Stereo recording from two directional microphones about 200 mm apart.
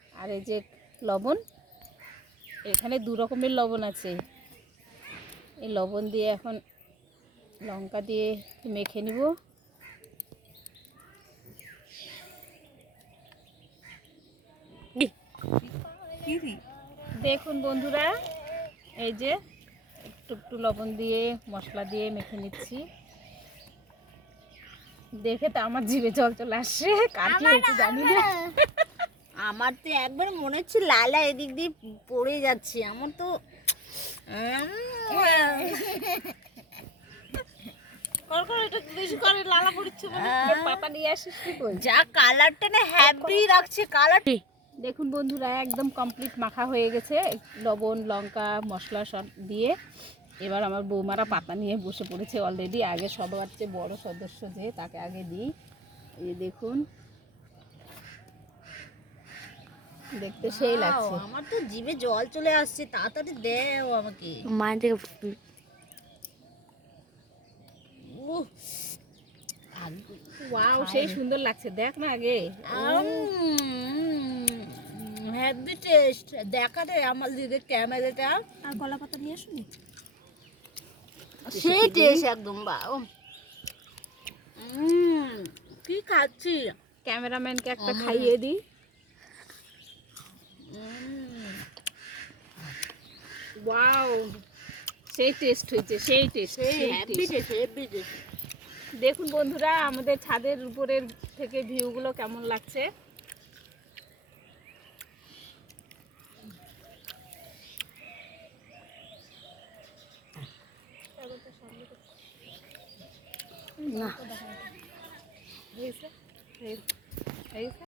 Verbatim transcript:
আর এই যে লবণ, এখানে দু রকমের লবণ আছে। এই লবণ দিয়ে এখন লঙ্কা দিয়ে মেখে নিব। দেখুন বন্ধুরা, এই যে একটু একটু লবণ দিয়ে মশলা দিয়ে মেখে নিচ্ছি। দেখে তো আমার জিভে জল চলে আসছে, কার কি হয়েছে জানি না। আমার তো একবার মনে হচ্ছে লালা এদিক দিয়ে পড়ে যাচ্ছে। আমার তো যা কালারটা না হ্যাপি রাখছে কালারটি। দেখুন বন্ধুরা, একদম কমপ্লিট মাখা হয়ে গেছে লবণ লঙ্কা মশলা সব দিয়ে। এবার আমার বৌমারা পাতা নিয়ে বসে পড়েছে অলরেডি। আগে সবার চেয়ে বড় সদস্য যে, তাকে আগে দিই। এই দেখুন, দেখতে সেই লাগছে। আমার তো জিভে জল চলে আসছে, তাড়াতাড়ি দাও আমাকে। ওয়াও, সেই সুন্দর লাগছে, দেখ না আগে। Heavy taste. দেখা দে আমার দিকে ক্যামেরাটা। আর কলা পাতা নিয়ে আসুন, সেই টেস্ট একদম। বাও, হুম কি খাচ্ছি। ক্যামেরাম্যানকে একটা খাইয়ে দিই। ওয়াও, সেই টেস্ট হয়েছে, সেই test, heavy taste, heavy taste. দেখুন বন্ধুরা, আমাদের ছাদের উপরের থেকে ভিউগুলো কেমন লাগছে। না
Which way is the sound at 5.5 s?
25° right (ahead or behind).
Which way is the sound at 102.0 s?
15° right (ahead or behind).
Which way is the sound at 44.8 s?
15° right (ahead or behind).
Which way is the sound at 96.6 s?
40° left (ahead or behind).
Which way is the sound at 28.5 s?
55° right (ahead or behind).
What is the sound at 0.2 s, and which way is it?
Speech, 20° right (ahead or behind).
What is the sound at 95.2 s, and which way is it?
Speech, 45° right (ahead or behind).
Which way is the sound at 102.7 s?
45° right (ahead or behind).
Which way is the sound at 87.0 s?
Centre (ahead or behind).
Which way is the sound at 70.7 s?
45° right (ahead or behind).